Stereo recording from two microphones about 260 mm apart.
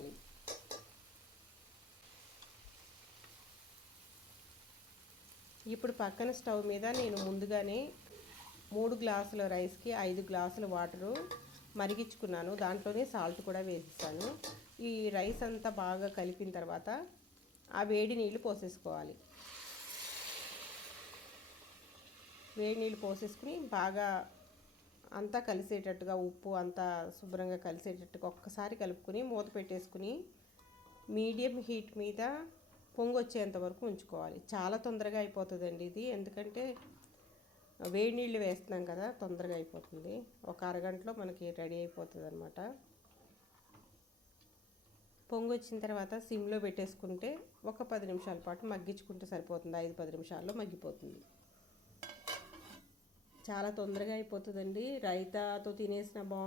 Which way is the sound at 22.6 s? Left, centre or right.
Centre.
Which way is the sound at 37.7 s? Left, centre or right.
Centre.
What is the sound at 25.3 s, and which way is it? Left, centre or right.
Speech, centre.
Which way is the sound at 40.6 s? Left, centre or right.
Centre.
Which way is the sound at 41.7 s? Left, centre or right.
Left.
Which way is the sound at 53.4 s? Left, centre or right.
Centre.